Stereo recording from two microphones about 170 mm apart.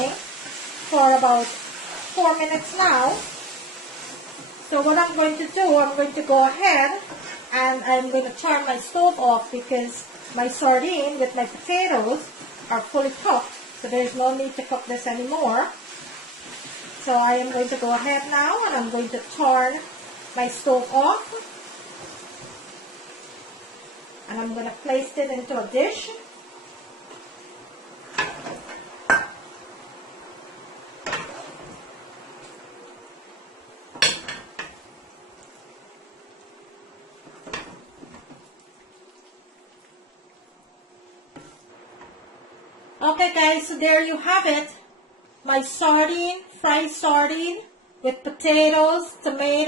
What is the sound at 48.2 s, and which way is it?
Speech, 35° left (ahead or behind).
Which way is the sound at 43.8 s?
45° left (ahead or behind).